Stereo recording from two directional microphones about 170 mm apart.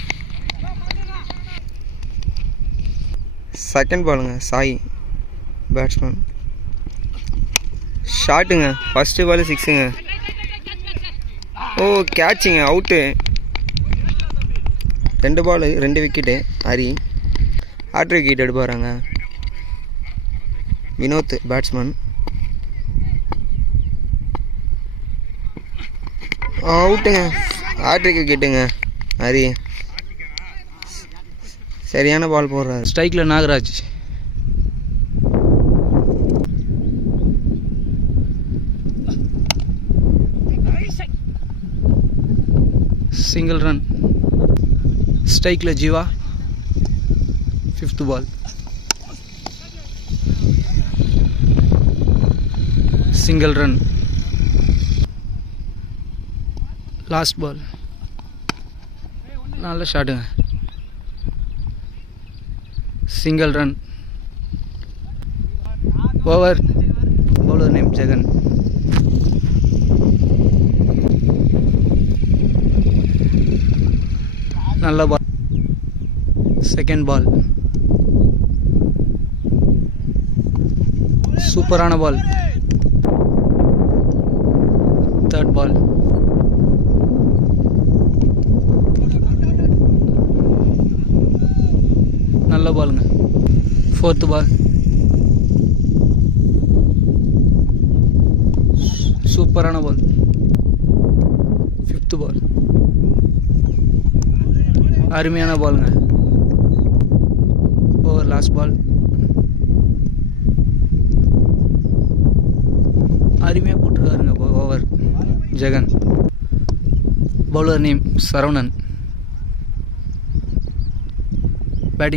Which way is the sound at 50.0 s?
25° left (ahead or behind).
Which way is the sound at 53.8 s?
15° left (ahead or behind).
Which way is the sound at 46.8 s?
25° left (ahead or behind).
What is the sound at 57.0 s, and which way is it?
Speech, centre (ahead or behind).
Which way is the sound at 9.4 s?
10° right (ahead or behind).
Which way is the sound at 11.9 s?
15° right (ahead or behind).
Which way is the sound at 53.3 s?
5° right (ahead or behind).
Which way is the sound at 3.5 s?
Centre (ahead or behind).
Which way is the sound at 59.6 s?
10° right (ahead or behind).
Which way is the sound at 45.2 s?
Centre (ahead or behind).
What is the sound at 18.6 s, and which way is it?
Speech, 5° right (ahead or behind).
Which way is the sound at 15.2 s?
30° right (ahead or behind).